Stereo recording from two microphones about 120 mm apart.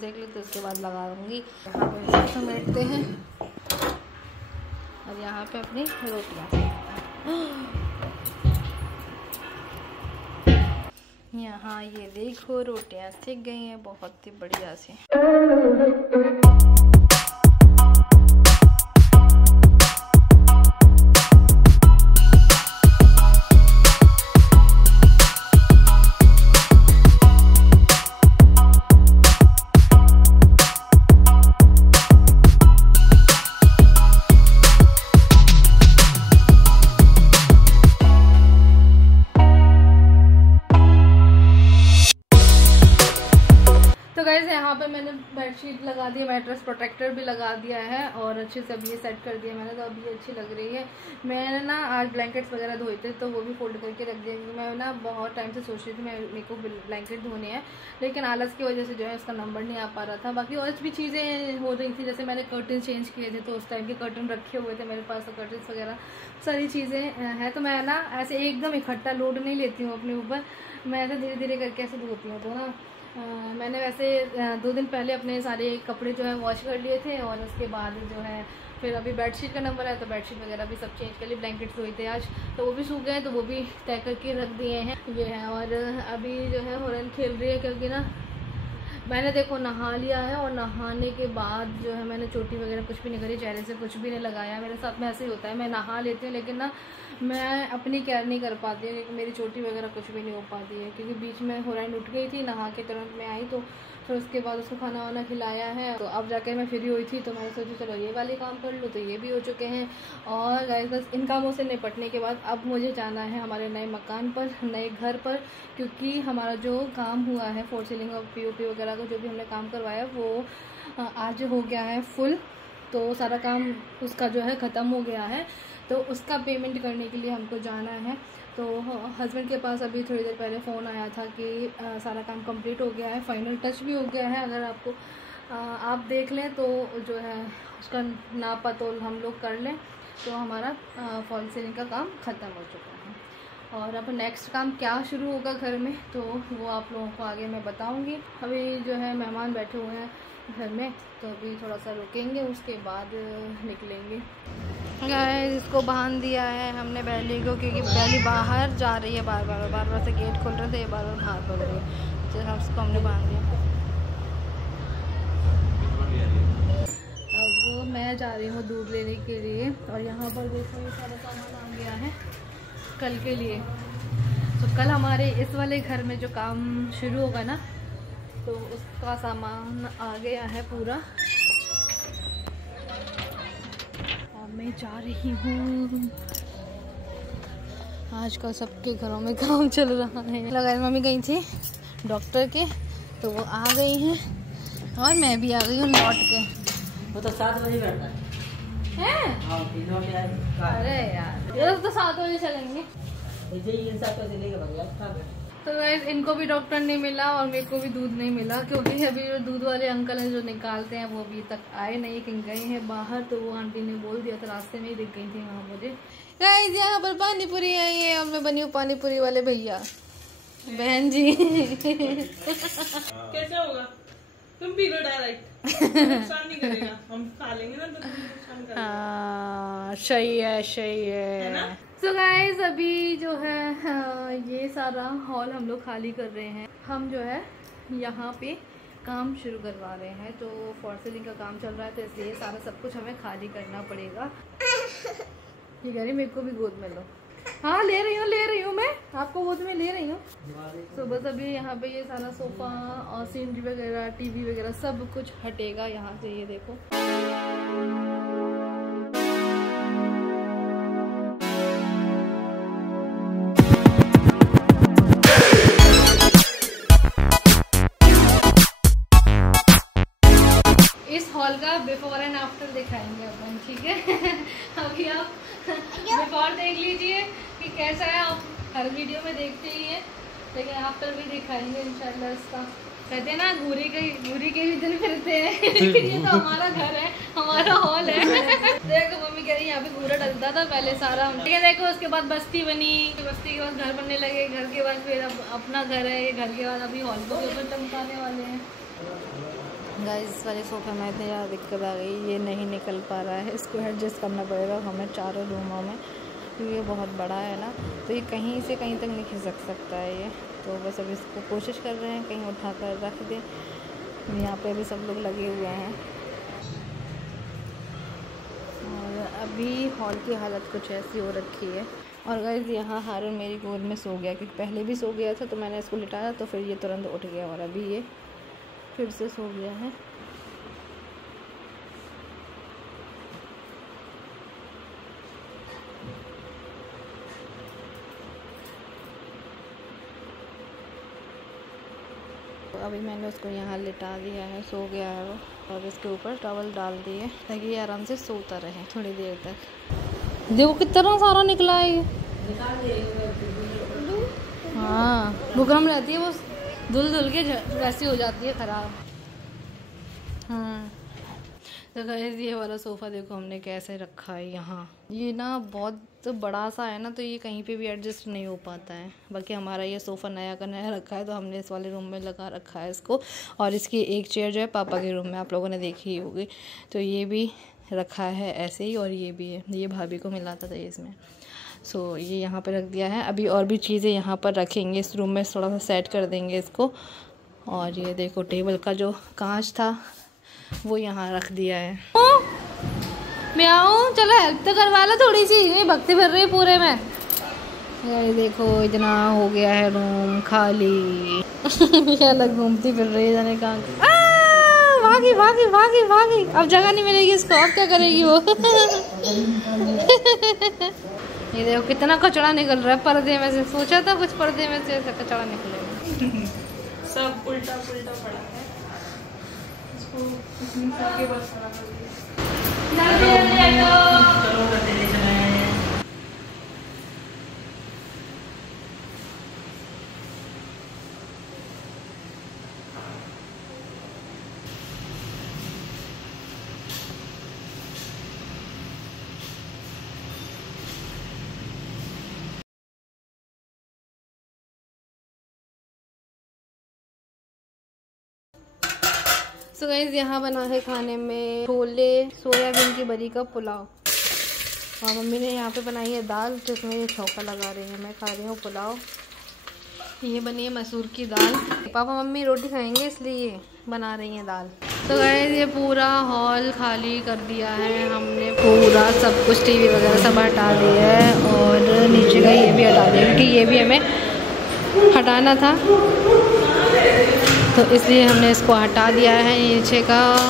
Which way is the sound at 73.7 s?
20° right (ahead or behind).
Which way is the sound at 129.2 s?
25° right (ahead or behind).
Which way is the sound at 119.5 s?
20° right (ahead or behind).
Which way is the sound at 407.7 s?
40° right (ahead or behind).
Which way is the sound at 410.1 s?
55° right (ahead or behind).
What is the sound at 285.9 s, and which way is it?
A woman's voice, 20° left (ahead or behind).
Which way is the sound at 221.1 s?
55° right (ahead or behind).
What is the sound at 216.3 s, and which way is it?
Speech, 25° right (ahead or behind).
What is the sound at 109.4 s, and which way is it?
A woman's voice, 25° right (ahead or behind).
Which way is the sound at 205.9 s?
10° left (ahead or behind).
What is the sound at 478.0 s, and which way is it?
Speech, centre (ahead or behind).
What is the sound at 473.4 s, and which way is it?
A woman's voice, 10° right (ahead or behind).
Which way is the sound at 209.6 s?
10° right (ahead or behind).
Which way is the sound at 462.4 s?
25° right (ahead or behind).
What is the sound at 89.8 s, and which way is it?
A woman's voice, 20° right (ahead or behind).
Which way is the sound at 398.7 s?
10° left (ahead or behind).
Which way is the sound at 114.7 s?
20° right (ahead or behind).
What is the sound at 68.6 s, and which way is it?
A woman's voice, 20° right (ahead or behind).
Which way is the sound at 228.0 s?
15° right (ahead or behind).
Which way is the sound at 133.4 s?
40° right (ahead or behind).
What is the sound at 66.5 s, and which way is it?
A woman's voice, 20° right (ahead or behind).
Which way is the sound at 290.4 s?
5° right (ahead or behind).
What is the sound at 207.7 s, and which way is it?
A woman's voice, 15° right (ahead or behind).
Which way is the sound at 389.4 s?
25° right (ahead or behind).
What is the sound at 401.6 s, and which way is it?
A woman's voice, 35° right (ahead or behind).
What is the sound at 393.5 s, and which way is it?
A woman's voice, 10° left (ahead or behind).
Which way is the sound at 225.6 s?
20° right (ahead or behind).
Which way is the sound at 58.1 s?
15° right (ahead or behind).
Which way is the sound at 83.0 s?
10° right (ahead or behind).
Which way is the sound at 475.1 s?
5° right (ahead or behind).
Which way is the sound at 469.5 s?
Centre (ahead or behind).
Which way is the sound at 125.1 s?
20° right (ahead or behind).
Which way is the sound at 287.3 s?
5° left (ahead or behind).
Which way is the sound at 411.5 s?
Centre (ahead or behind).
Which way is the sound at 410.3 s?
40° right (ahead or behind).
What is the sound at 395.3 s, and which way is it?
A woman's voice, 25° right (ahead or behind).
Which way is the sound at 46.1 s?
15° right (ahead or behind).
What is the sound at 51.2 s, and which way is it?
A woman's voice, 20° right (ahead or behind).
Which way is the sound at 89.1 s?
Centre (ahead or behind).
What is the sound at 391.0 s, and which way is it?
A woman's voice, 5° right (ahead or behind).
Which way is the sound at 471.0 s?
15° right (ahead or behind).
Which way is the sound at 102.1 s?
20° right (ahead or behind).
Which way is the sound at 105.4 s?
25° right (ahead or behind).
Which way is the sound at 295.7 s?
5° left (ahead or behind).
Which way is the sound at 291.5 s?
15° left (ahead or behind).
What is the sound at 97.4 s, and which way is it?
A woman's voice, 15° right (ahead or behind).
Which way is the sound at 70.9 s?
15° right (ahead or behind).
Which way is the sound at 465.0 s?
Centre (ahead or behind).